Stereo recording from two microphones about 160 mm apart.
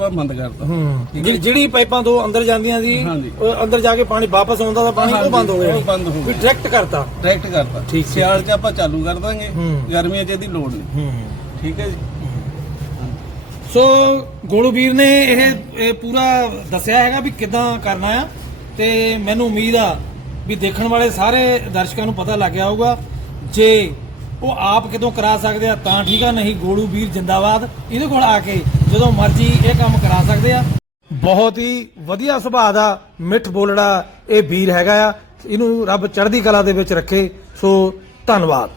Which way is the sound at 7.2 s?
30° left (ahead or behind).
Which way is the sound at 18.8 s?
40° right (ahead or behind).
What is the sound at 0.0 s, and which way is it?
A man's voice, 30° left (ahead or behind).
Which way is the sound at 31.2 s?
30° left (ahead or behind).